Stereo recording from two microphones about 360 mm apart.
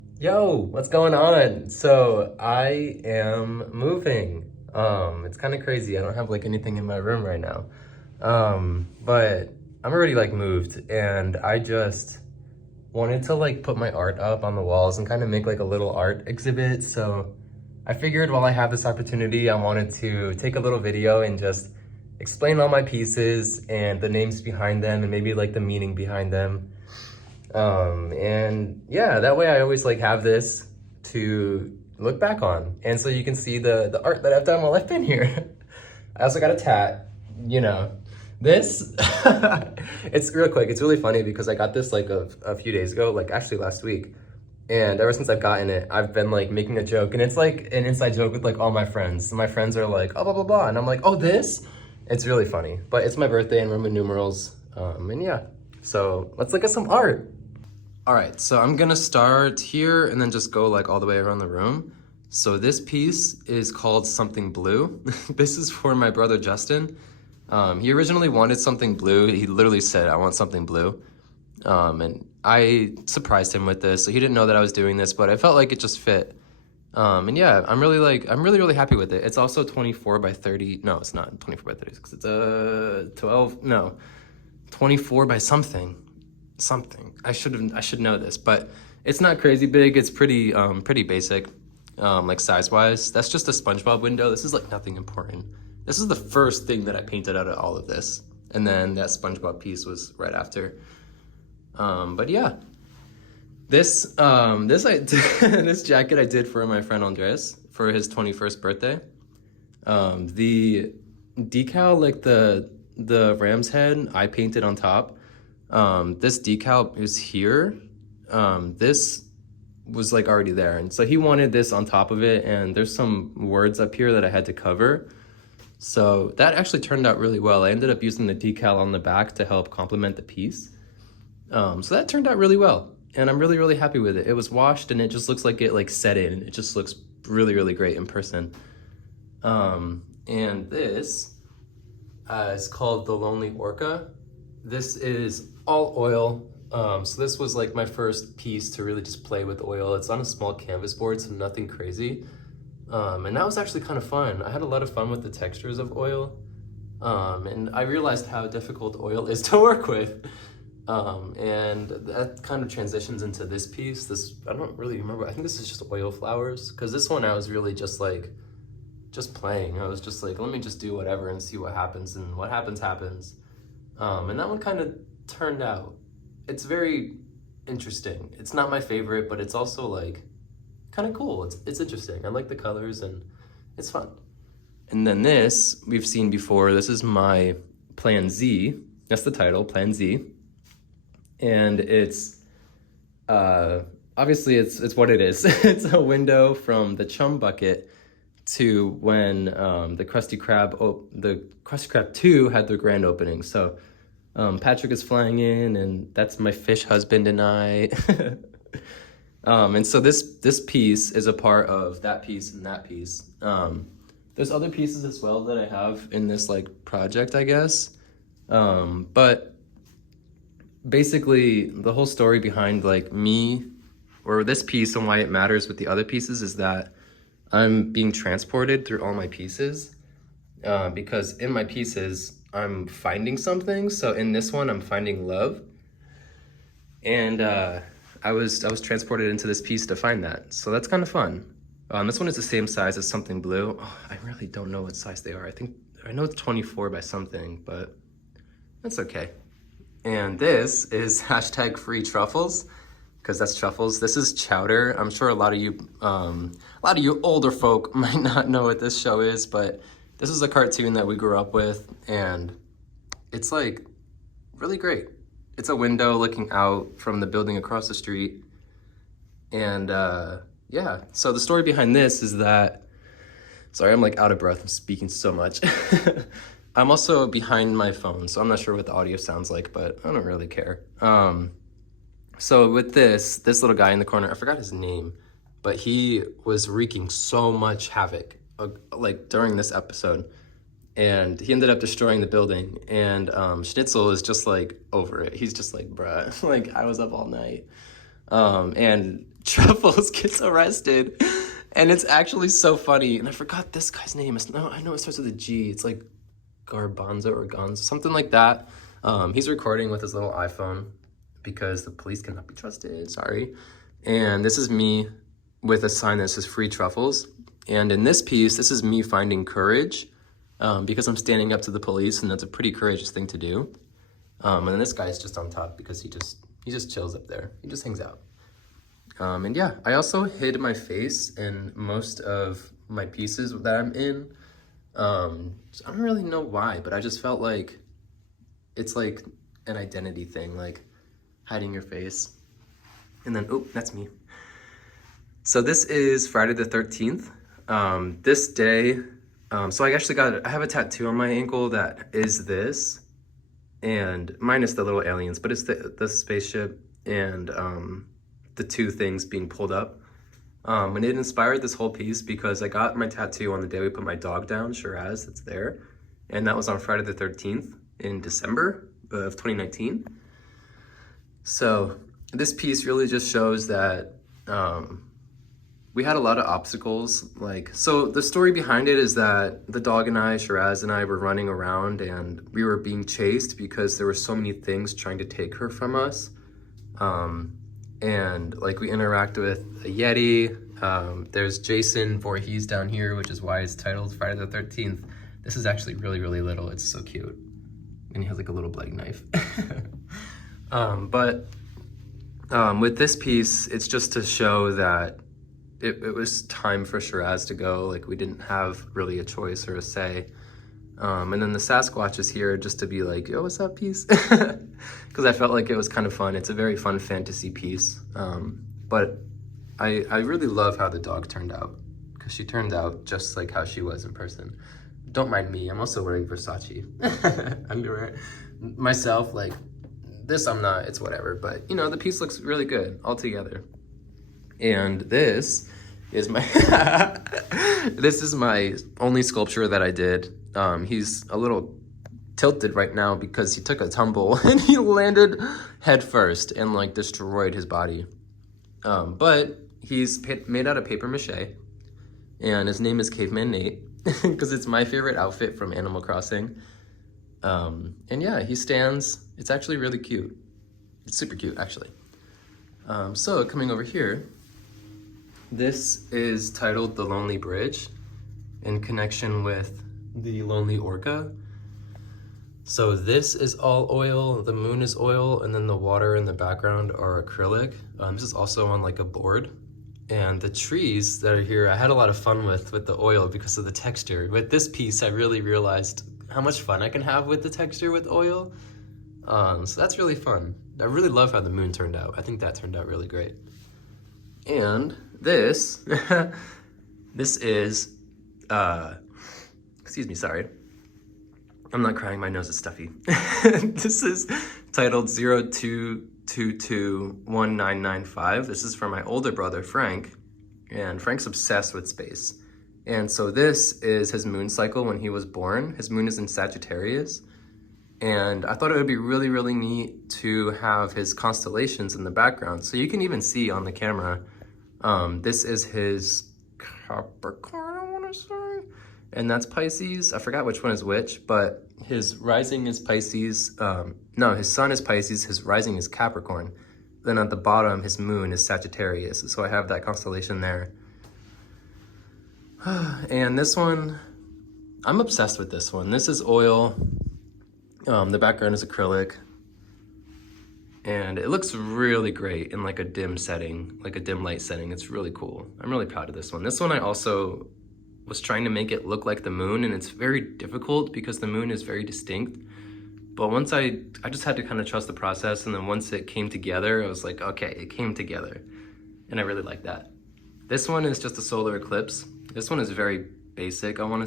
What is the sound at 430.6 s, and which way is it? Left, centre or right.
Speech, centre.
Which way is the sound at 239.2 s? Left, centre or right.
Centre.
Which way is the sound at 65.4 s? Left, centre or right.
Centre.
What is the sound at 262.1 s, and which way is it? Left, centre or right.
Speech, centre.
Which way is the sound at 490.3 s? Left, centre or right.
Left.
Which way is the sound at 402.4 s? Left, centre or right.
Centre.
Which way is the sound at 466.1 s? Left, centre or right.
Centre.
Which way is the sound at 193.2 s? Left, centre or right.
Left.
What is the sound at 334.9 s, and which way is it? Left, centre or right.
Speech, centre.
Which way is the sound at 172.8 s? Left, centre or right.
Centre.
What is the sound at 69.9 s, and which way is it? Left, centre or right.
Speech, left.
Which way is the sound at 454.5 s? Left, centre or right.
Centre.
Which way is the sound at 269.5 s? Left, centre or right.
Centre.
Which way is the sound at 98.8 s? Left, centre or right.
Centre.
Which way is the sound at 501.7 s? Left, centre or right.
Centre.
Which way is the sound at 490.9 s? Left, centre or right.
Centre.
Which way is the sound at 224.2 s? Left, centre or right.
Centre.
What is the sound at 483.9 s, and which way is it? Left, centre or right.
Speech, centre.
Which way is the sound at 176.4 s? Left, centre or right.
Centre.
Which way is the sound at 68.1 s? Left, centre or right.
Left.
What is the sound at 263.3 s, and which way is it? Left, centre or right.
Speech, centre.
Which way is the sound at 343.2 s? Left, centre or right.
Centre.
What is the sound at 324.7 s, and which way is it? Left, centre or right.
Speech, centre.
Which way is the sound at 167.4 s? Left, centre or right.
Centre.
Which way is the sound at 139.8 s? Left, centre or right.
Centre.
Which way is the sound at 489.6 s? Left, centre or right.
Centre.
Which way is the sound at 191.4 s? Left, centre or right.
Left.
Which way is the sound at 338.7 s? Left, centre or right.
Centre.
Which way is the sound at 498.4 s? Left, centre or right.
Centre.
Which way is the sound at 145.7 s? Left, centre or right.
Centre.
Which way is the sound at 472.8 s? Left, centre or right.
Centre.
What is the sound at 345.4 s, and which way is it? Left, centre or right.
Speech, centre.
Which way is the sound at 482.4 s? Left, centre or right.
Left.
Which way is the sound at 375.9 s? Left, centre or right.
Centre.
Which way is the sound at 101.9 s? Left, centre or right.
Centre.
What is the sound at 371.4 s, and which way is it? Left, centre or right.
Speech, centre.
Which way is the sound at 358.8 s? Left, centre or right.
Centre.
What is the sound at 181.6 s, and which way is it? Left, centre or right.
Speech, centre.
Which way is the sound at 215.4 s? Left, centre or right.
Left.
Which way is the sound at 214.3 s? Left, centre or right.
Left.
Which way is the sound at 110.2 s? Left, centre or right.
Left.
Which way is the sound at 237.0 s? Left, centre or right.
Centre.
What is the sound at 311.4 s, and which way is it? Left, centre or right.
Speech, centre.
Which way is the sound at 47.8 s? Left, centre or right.
Centre.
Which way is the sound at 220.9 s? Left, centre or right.
Left.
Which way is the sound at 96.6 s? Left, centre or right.
Centre.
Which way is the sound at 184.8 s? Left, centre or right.
Centre.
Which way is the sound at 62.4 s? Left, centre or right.
Left.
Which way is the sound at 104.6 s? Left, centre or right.
Left.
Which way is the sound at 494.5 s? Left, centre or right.
Centre.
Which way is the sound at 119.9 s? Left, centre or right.
Left.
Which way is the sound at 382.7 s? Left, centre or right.
Centre.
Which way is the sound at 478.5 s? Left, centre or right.
Centre.